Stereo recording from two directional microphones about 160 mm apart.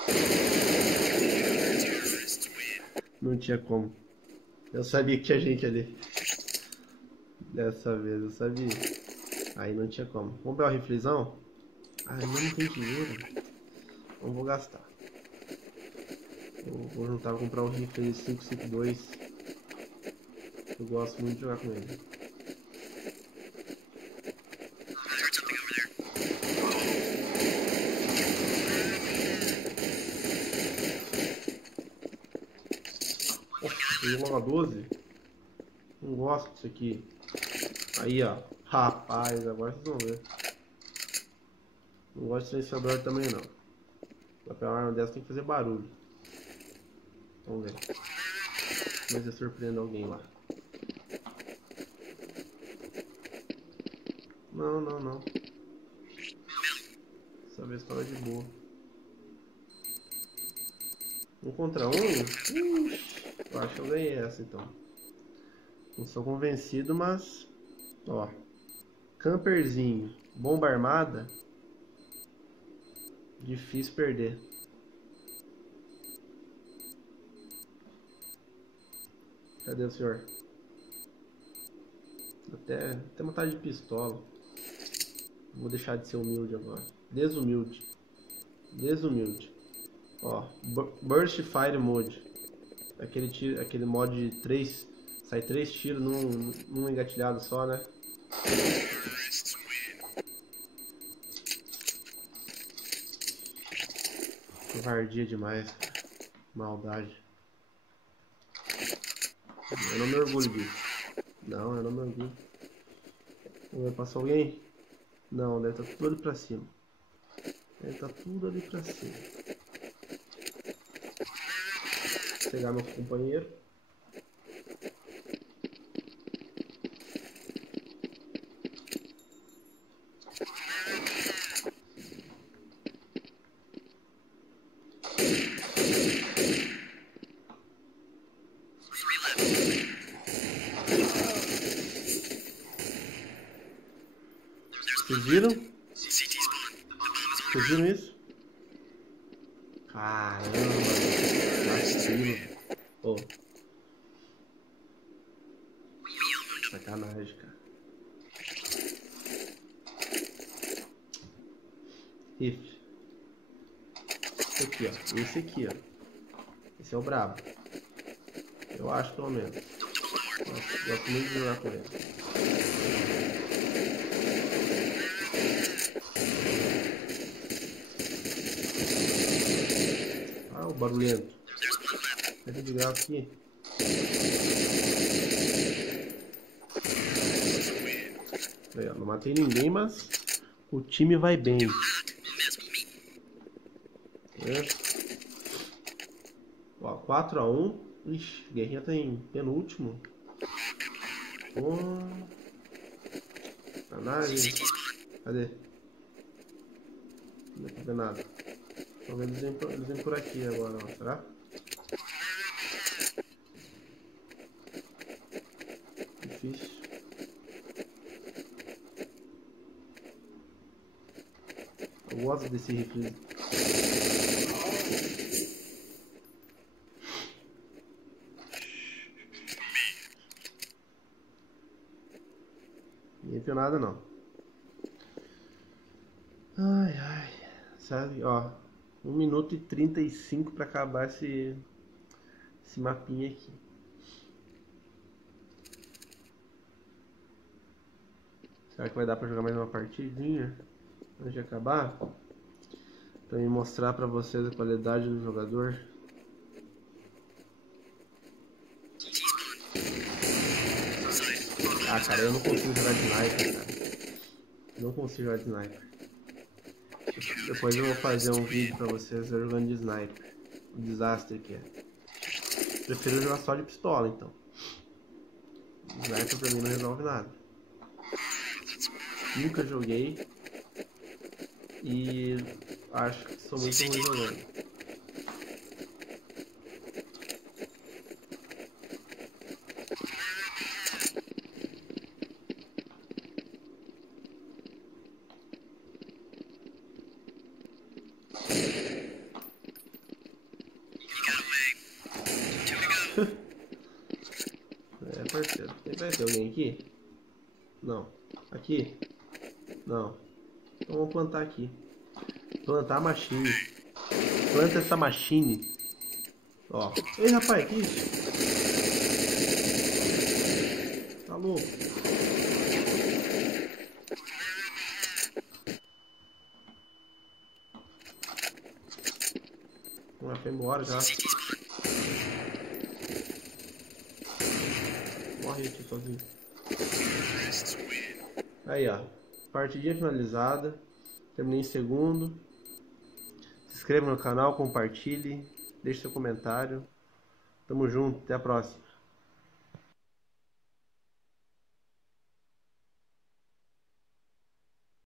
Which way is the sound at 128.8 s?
Centre (ahead or behind).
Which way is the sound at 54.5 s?
20° right (ahead or behind).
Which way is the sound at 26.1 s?
Centre (ahead or behind).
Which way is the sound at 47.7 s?
Centre (ahead or behind).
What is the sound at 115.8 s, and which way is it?
Speech, centre (ahead or behind).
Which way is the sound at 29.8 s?
Centre (ahead or behind).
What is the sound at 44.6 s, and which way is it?
Speech, 20° right (ahead or behind).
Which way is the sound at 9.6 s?
30° right (ahead or behind).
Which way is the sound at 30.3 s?
Centre (ahead or behind).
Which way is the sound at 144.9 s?
Centre (ahead or behind).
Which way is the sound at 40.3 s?
Centre (ahead or behind).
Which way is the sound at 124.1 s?
Centre (ahead or behind).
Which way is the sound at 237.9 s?
25° right (ahead or behind).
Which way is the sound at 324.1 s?
Centre (ahead or behind).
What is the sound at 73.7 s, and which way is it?
Speech, 30° right (ahead or behind).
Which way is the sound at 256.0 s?
Centre (ahead or behind).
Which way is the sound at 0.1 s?
Centre (ahead or behind).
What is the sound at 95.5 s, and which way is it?
Speech, 30° right (ahead or behind).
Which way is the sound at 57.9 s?
Centre (ahead or behind).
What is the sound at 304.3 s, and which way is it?
Biting, centre (ahead or behind).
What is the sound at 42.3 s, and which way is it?
Speech, 20° right (ahead or behind).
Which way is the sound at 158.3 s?
Centre (ahead or behind).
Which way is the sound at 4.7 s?
25° right (ahead or behind).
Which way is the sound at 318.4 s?
Centre (ahead or behind).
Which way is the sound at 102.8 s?
Centre (ahead or behind).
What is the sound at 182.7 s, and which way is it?
Speech, centre (ahead or behind).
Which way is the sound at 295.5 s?
Centre (ahead or behind).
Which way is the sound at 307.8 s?
30° right (ahead or behind).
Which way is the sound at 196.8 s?
35° right (ahead or behind).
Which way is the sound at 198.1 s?
25° right (ahead or behind).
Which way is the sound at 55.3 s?
Centre (ahead or behind).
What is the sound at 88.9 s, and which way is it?
Speech, 30° right (ahead or behind).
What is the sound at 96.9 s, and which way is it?
Speech, 35° right (ahead or behind).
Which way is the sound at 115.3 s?
25° right (ahead or behind).